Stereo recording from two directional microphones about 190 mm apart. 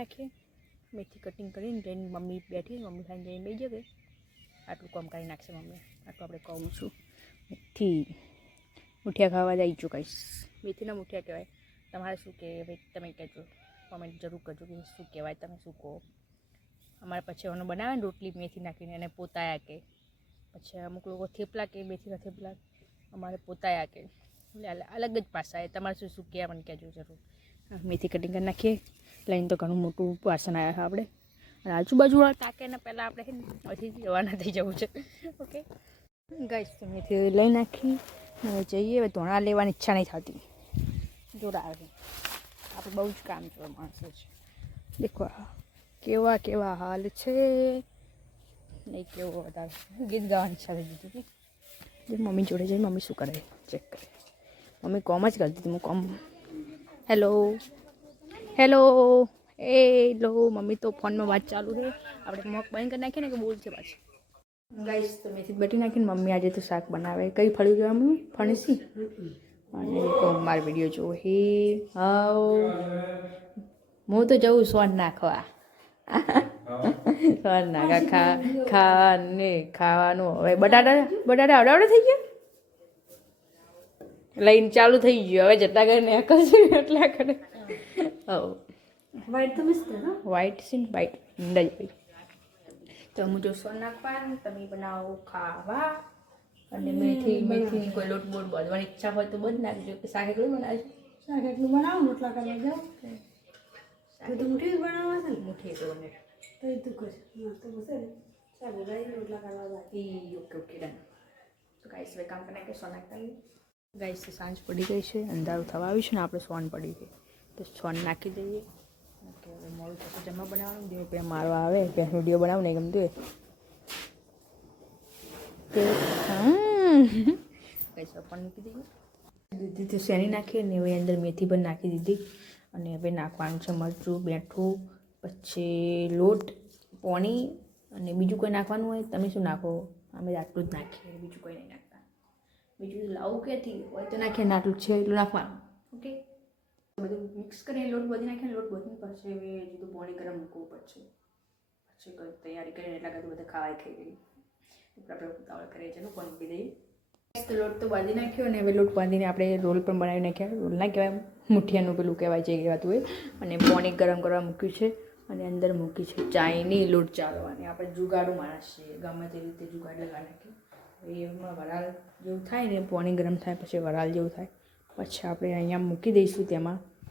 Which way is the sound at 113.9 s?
Centre (ahead or behind).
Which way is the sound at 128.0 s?
45° right (ahead or behind).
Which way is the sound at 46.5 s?
Centre (ahead or behind).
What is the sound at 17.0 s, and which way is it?
Speech, 5° right (ahead or behind).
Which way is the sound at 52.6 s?
20° left (ahead or behind).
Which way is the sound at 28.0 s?
Centre (ahead or behind).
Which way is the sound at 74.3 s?
25° right (ahead or behind).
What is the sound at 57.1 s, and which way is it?
Speech, centre (ahead or behind).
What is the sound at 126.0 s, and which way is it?
Speech, 5° right (ahead or behind).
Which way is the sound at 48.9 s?
25° right (ahead or behind).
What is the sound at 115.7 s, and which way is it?
Speech, 30° left (ahead or behind).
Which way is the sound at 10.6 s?
20° right (ahead or behind).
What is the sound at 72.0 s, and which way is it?
A woman's voice, 15° left (ahead or behind).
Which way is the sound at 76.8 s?
15° left (ahead or behind).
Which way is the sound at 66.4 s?
5° left (ahead or behind).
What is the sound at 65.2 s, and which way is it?
Speech, 25° right (ahead or behind).